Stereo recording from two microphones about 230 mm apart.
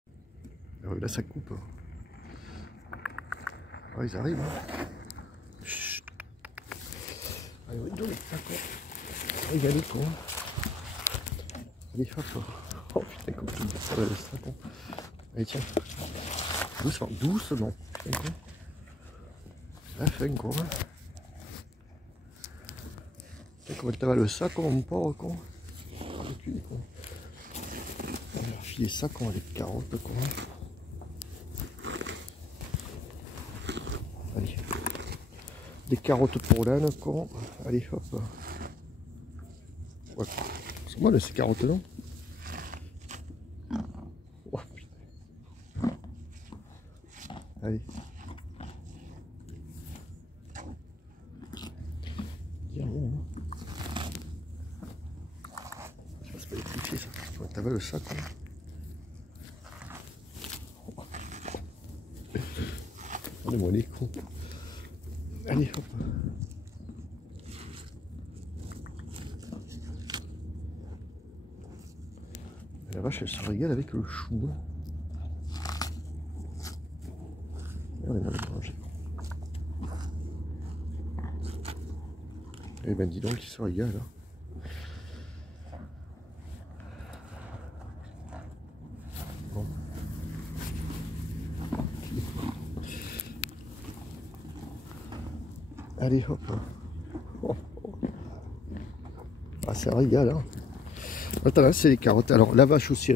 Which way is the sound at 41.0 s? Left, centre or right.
Left.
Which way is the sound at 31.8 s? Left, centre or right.
Right.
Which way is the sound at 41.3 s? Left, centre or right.
Left.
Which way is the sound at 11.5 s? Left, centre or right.
Left.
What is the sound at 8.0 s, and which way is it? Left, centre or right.
Speech, left.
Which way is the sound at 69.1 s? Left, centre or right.
Centre.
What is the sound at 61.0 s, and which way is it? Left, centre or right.
Dog, right.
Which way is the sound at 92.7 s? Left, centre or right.
Left.